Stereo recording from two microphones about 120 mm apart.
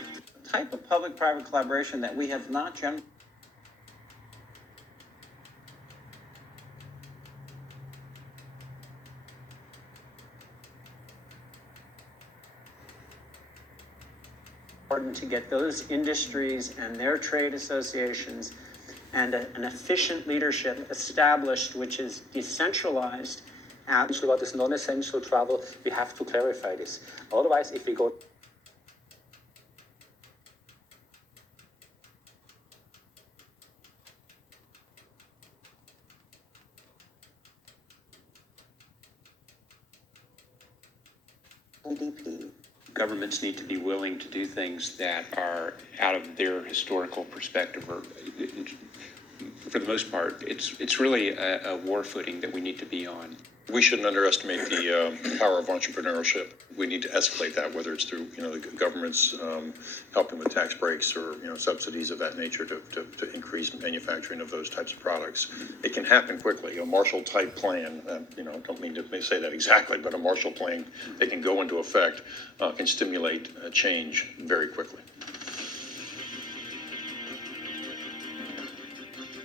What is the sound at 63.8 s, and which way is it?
Speech, 20° left (ahead or behind).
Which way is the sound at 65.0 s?
20° left (ahead or behind).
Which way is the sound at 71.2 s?
35° right (ahead or behind).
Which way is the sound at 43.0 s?
25° left (ahead or behind).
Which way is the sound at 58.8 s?
20° right (ahead or behind).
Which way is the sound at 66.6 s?
20° right (ahead or behind).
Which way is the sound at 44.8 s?
Centre (ahead or behind).